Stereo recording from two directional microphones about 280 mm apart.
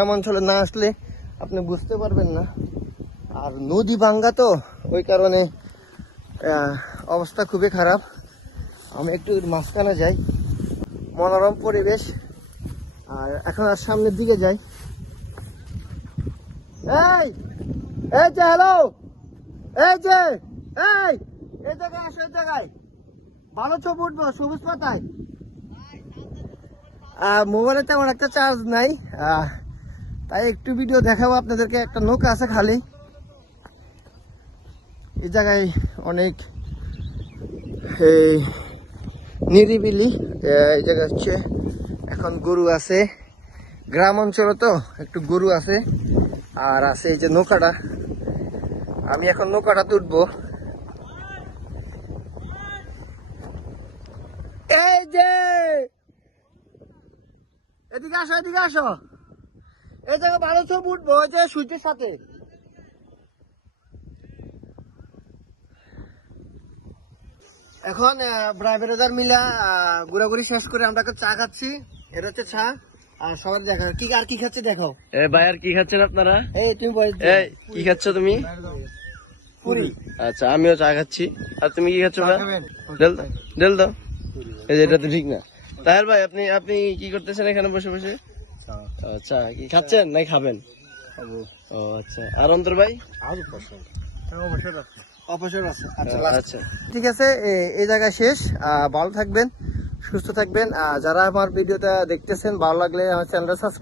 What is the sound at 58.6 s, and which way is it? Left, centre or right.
Speech, centre.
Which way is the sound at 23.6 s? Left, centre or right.
Centre.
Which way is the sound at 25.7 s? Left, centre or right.
Left.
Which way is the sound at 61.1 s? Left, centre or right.
Right.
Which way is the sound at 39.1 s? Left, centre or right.
Left.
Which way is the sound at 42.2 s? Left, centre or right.
Centre.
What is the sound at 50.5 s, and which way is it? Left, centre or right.
Boat, right.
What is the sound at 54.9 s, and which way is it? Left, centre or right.
Child singing, centre.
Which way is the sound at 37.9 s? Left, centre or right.
Centre.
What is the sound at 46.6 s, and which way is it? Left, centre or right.
Speech, centre.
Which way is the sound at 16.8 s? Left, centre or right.
Centre.